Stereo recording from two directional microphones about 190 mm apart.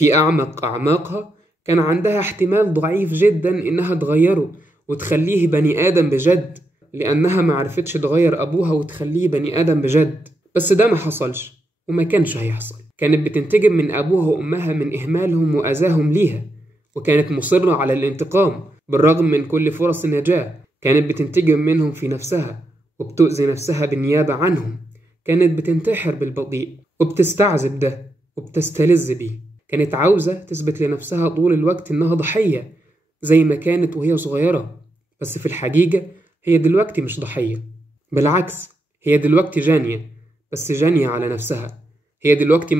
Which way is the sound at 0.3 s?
15° right (ahead or behind).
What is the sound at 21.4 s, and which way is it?
Speech, 10° right (ahead or behind).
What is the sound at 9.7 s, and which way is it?
Speech, 10° right (ahead or behind).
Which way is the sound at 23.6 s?
15° right (ahead or behind).